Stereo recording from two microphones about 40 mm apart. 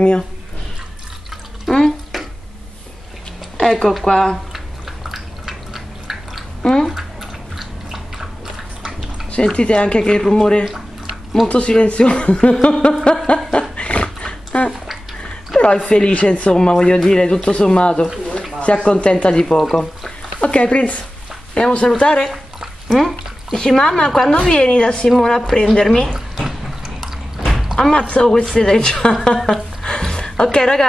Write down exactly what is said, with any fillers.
mio. Mm? Ecco qua. Mm? Sentite anche che il rumore molto silenzioso. Però è felice, insomma, voglio dire, tutto sommato si accontenta di poco. Ok Prince, andiamo a salutare? Mm? Dici mamma, quando vieni da Simone a prendermi? Ammazzo queste tre. Ok ragazzi.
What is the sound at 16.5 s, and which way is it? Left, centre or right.
Speech, centre.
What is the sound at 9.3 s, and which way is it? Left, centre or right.
Speech, left.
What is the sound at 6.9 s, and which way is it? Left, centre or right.
Chewing, centre.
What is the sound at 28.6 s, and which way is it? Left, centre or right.
Speech, centre.